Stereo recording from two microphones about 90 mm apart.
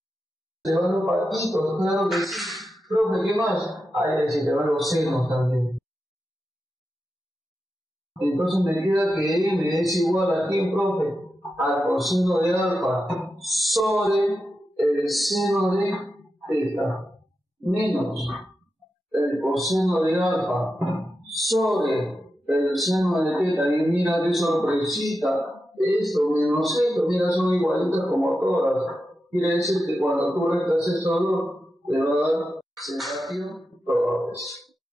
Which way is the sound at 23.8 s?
15° right (ahead or behind).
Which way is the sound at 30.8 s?
Centre (ahead or behind).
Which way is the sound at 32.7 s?
Centre (ahead or behind).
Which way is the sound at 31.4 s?
20° right (ahead or behind).